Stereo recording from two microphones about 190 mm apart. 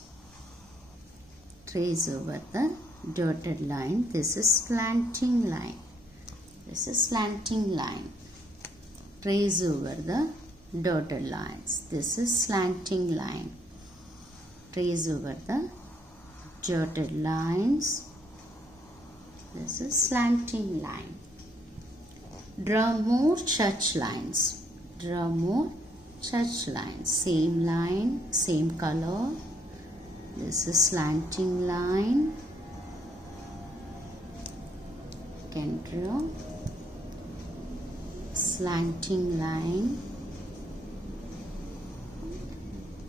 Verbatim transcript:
trace over the dotted line. This is slanting line. This is slanting line. Trace over the dotted lines. This is slanting line. Trace over the dotted lines. This is slanting line. Draw more such lines. Draw more such lines. Same line, same color. This is slanting line. You can draw slanting line.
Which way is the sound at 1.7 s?
15° right (ahead or behind).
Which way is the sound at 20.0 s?
10° right (ahead or behind).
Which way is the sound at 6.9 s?
20° right (ahead or behind).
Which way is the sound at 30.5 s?
15° right (ahead or behind).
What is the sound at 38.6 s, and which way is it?
Speech, 20° right (ahead or behind).